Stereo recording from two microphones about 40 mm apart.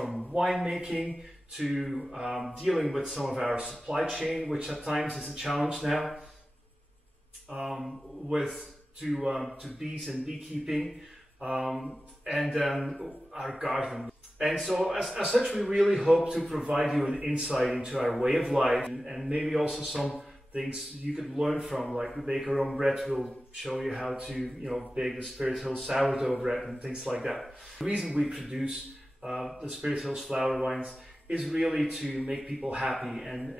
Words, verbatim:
from winemaking to um, dealing with some of our supply chain, which at times is a challenge now, um, with to um, to bees and beekeeping, um, and then our garden. And so as, as such, we really hope to provide you an insight into our way of life, and, and maybe also some things you could learn from, like the Bake Our Own Bread will show you how to, you know, bake the Spirit Hills sourdough bread and things like that. The reason we produce uh, the Spirit Hills flour wines is really to make people happy and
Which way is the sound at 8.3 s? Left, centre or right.
Right.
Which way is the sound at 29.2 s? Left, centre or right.
Centre.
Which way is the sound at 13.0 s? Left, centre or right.
Centre.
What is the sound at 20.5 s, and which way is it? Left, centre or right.
A man's voice, centre.